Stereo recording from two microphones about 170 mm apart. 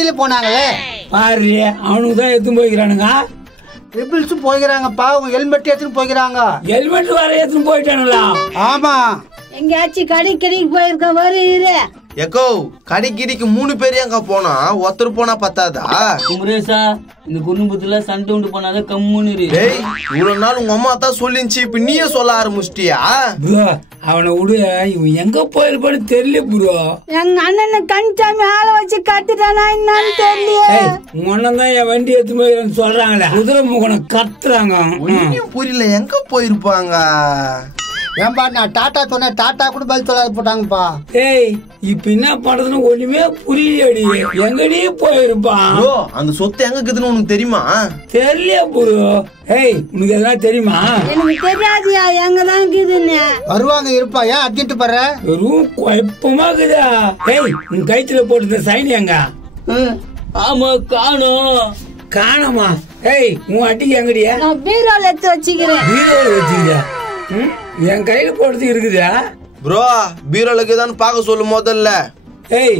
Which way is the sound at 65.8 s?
Centre (ahead or behind).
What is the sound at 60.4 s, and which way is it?
A man's voice, 35° right (ahead or behind).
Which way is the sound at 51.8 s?
25° right (ahead or behind).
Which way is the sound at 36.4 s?
15° left (ahead or behind).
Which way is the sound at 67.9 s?
65° right (ahead or behind).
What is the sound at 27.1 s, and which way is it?
Speech, 10° right (ahead or behind).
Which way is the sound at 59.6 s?
25° right (ahead or behind).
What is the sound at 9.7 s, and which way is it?
Speech, 40° right (ahead or behind).